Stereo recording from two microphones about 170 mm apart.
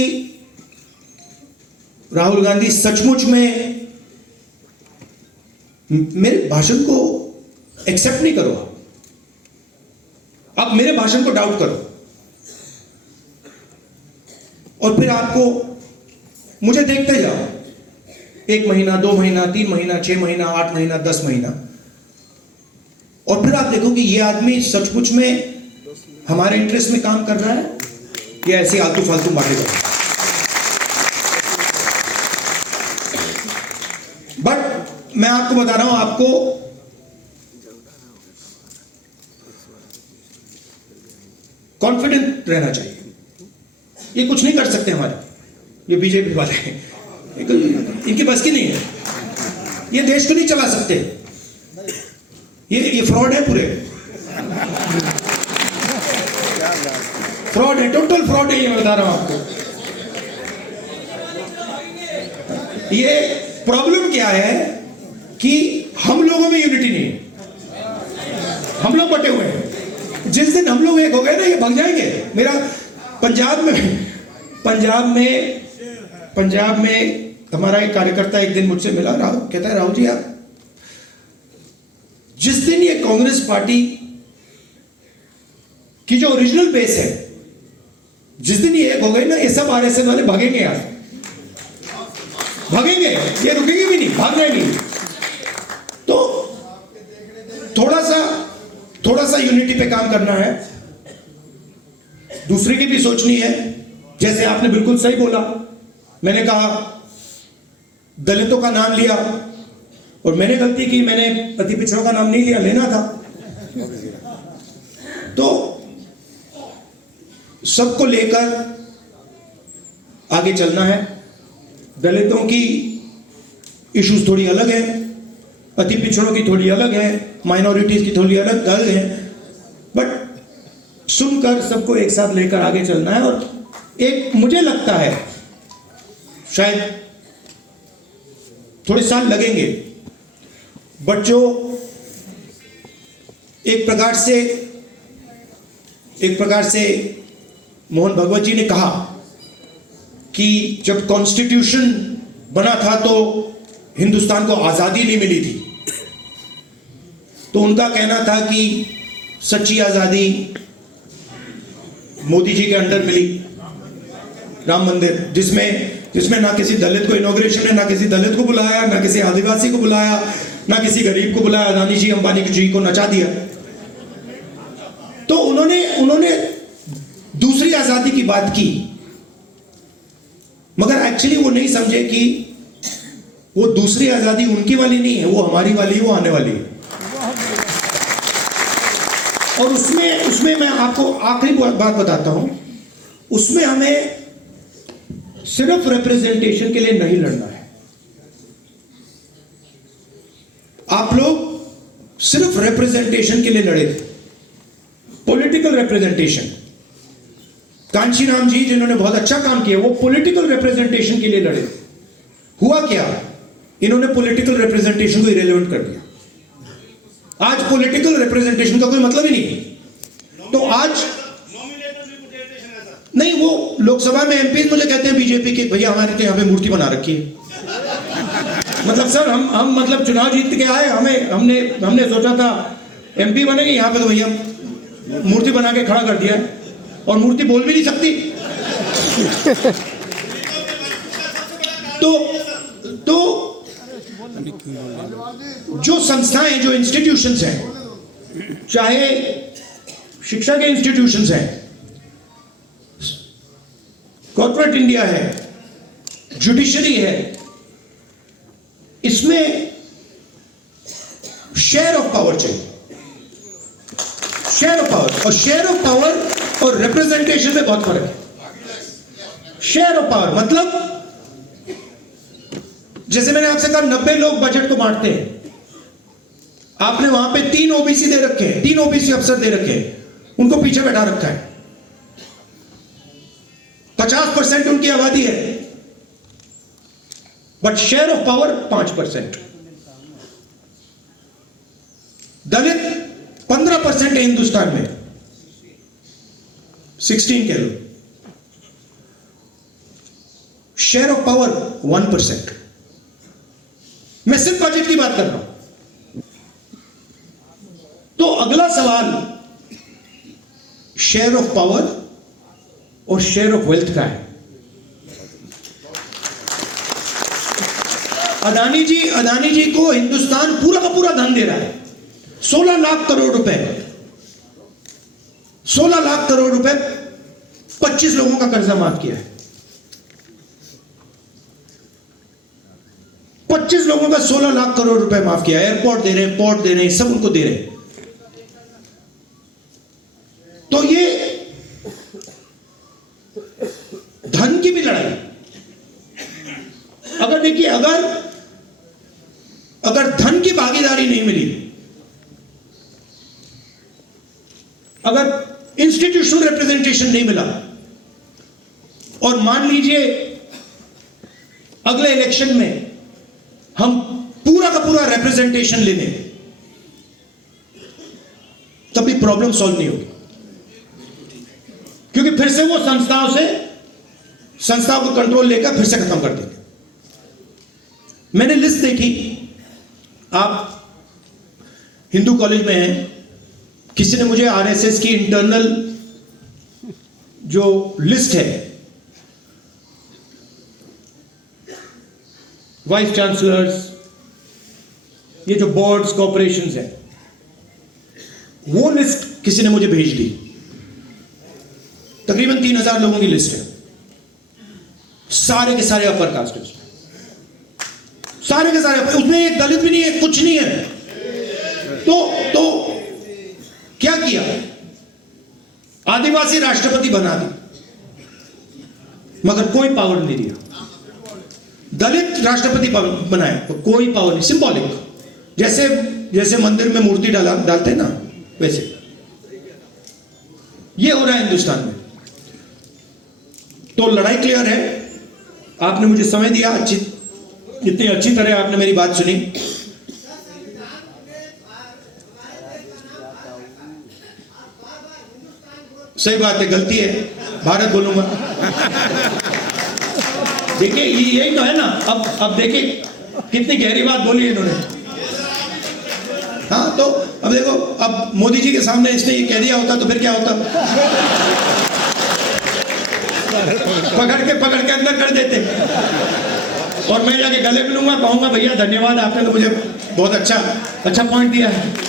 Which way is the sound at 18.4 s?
70° right (ahead or behind).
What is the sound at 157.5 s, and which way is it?
A man's voice, 65° right (ahead or behind).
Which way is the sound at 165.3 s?
65° right (ahead or behind).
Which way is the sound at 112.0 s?
65° right (ahead or behind).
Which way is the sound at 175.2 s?
70° right (ahead or behind).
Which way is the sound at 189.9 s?
65° right (ahead or behind).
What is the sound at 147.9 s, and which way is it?
A man's voice, 70° right (ahead or behind).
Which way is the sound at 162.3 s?
70° right (ahead or behind).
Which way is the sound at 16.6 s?
70° right (ahead or behind).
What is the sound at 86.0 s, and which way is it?
A man's voice, 65° right (ahead or behind).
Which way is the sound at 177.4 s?
65° right (ahead or behind).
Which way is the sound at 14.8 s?
70° right (ahead or behind).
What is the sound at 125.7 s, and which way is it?
A man's voice, 70° right (ahead or behind).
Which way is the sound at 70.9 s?
65° right (ahead or behind).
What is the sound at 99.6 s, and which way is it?
A man's voice, 65° right (ahead or behind).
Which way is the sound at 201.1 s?
70° right (ahead or behind).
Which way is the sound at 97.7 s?
65° right (ahead or behind).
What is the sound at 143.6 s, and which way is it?
A man's voice, 70° right (ahead or behind).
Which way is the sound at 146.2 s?
65° right (ahead or behind).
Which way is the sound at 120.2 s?
65° right (ahead or behind).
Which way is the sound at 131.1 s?
65° right (ahead or behind).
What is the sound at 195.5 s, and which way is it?
A man's voice, 65° right (ahead or behind).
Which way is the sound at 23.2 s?
70° right (ahead or behind).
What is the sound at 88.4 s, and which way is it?
A man's voice, 65° right (ahead or behind).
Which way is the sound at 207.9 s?
70° right (ahead or behind).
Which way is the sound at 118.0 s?
65° right (ahead or behind).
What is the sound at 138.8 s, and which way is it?
A man's voice, 70° right (ahead or behind).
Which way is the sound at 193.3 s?
65° right (ahead or behind).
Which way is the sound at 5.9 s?
65° right (ahead or behind).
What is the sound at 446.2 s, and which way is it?
A man's voice, 25° right (ahead or behind).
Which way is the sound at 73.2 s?
65° right (ahead or behind).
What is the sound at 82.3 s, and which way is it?
A man's voice, 65° right (ahead or behind).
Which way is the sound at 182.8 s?
85° right.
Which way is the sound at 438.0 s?
30° right (ahead or behind).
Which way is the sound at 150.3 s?
70° right (ahead or behind).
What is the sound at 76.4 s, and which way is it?
A man's voice, 65° right (ahead or behind).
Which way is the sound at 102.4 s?
65° right (ahead or behind).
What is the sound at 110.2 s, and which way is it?
A man's voice, 65° right (ahead or behind).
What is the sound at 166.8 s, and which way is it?
A man's voice, 65° right (ahead or behind).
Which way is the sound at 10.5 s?
65° right (ahead or behind).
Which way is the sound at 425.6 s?
25° right (ahead or behind).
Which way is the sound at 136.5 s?
65° right (ahead or behind).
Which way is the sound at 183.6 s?
70° right (ahead or behind).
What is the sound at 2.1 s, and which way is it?
A man's voice, 70° right (ahead or behind).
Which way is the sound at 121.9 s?
70° right (ahead or behind).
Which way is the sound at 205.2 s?
70° right (ahead or behind).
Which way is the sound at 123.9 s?
65° right (ahead or behind).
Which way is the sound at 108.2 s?
65° right (ahead or behind).